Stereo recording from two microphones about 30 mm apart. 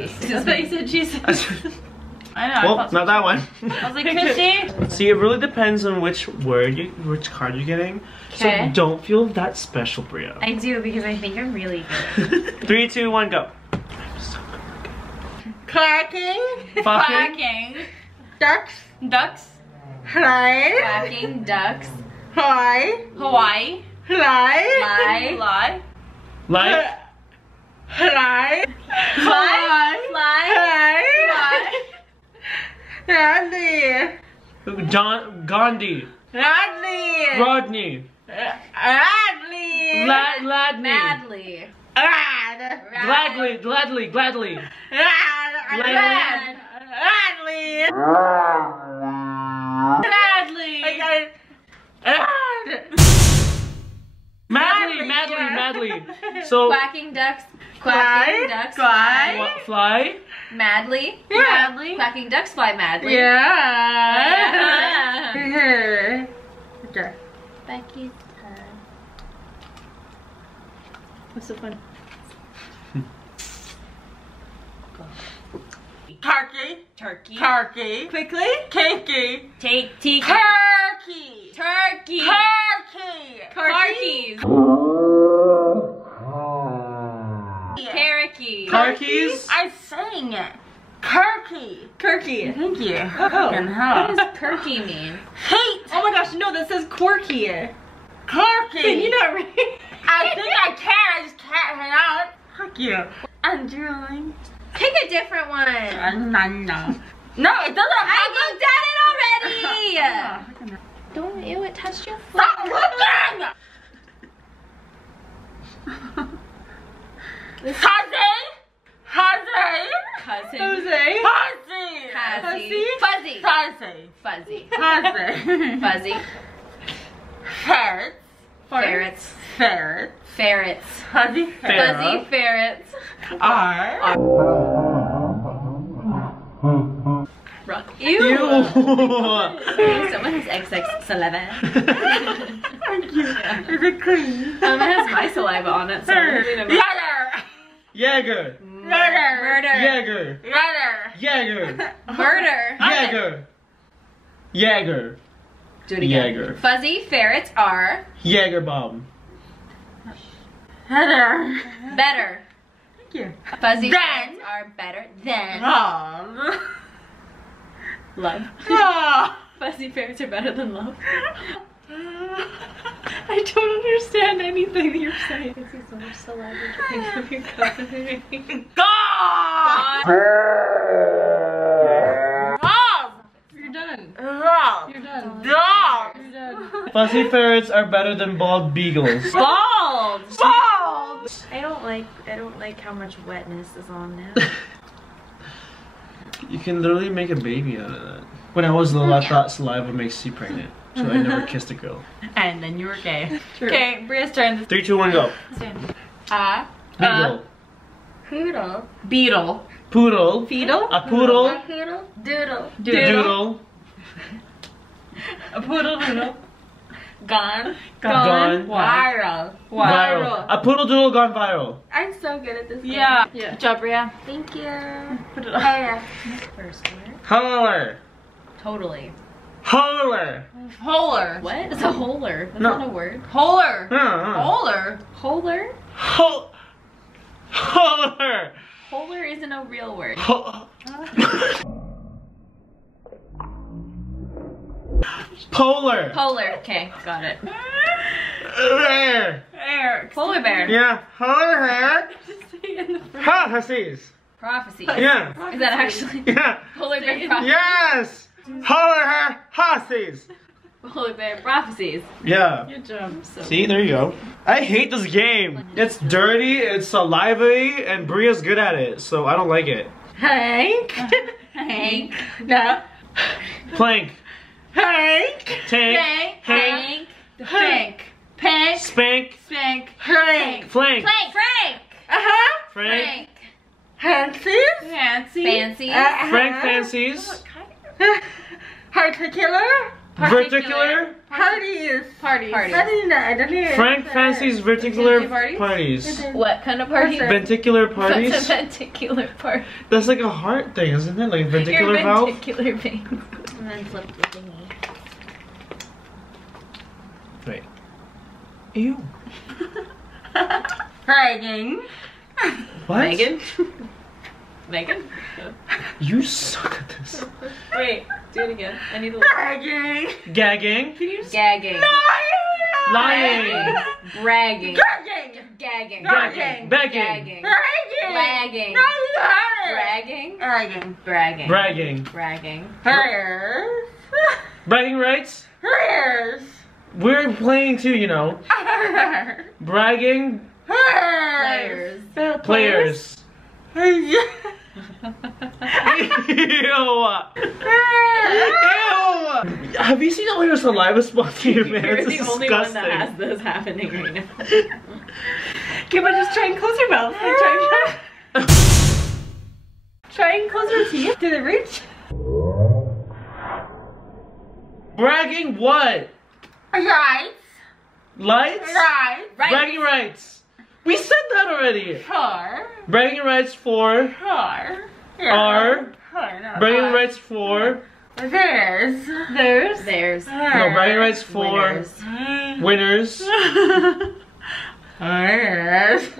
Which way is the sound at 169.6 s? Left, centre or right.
Centre.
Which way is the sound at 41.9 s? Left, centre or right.
Centre.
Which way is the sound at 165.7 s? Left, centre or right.
Centre.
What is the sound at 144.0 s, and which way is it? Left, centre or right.
Speech, centre.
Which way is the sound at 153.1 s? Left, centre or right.
Centre.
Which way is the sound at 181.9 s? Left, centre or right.
Right.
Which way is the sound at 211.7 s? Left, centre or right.
Centre.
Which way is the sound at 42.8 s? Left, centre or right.
Centre.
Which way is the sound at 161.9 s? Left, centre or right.
Centre.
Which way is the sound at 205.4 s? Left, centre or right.
Centre.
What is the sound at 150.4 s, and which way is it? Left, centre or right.
A woman's voice, centre.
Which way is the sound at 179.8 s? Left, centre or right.
Centre.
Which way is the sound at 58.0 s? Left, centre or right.
Centre.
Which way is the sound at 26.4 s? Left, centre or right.
Centre.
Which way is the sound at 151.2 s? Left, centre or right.
Centre.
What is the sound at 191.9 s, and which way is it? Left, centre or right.
A woman's voice, centre.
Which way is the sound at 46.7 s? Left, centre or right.
Centre.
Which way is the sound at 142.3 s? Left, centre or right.
Centre.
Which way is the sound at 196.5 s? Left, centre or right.
Centre.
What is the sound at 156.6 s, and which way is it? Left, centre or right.
A woman's voice, centre.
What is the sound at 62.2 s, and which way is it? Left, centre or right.
A woman's voice, centre.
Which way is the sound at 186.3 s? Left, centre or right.
Centre.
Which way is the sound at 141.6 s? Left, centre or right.
Centre.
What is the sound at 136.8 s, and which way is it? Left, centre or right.
Speech, centre.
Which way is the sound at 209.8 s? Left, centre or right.
Centre.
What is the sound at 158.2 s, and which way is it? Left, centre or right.
Speech, centre.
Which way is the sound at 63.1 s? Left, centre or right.
Centre.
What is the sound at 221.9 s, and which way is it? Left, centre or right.
A woman's voice, centre.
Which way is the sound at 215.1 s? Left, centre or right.
Centre.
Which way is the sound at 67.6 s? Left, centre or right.
Centre.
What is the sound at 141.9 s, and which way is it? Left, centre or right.
Speech, centre.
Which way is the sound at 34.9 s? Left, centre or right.
Centre.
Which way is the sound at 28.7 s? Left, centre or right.
Centre.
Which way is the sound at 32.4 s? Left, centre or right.
Centre.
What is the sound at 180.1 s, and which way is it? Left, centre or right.
Music, centre.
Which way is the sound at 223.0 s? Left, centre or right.
Centre.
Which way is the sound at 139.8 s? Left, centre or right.
Centre.